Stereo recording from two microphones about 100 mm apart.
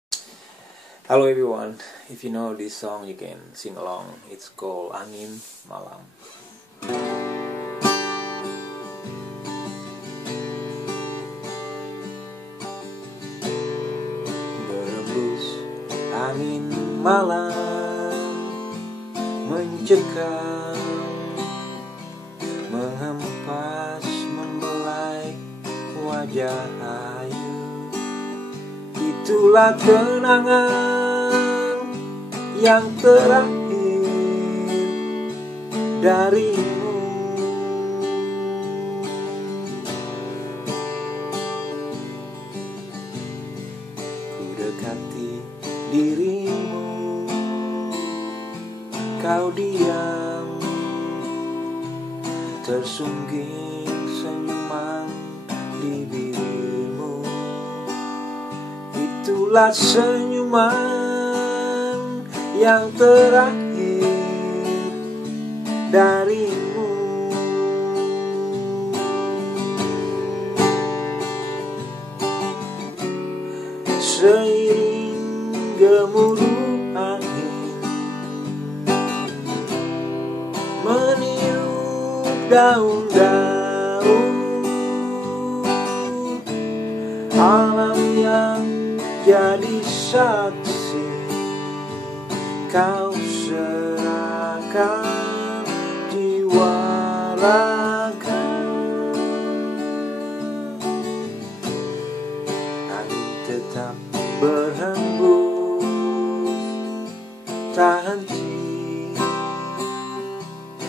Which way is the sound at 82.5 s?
5° right (ahead or behind).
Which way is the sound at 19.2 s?
25° left (ahead or behind).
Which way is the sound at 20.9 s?
35° left (ahead or behind).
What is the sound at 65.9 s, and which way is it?
Music, centre (ahead or behind).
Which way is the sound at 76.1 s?
5° right (ahead or behind).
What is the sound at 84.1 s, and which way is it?
Music, 5° left (ahead or behind).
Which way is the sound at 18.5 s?
45° left (ahead or behind).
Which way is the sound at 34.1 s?
25° left (ahead or behind).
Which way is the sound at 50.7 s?
30° left (ahead or behind).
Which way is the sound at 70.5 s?
25° left (ahead or behind).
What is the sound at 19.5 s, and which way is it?
Music, centre (ahead or behind).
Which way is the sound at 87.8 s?
35° left (ahead or behind).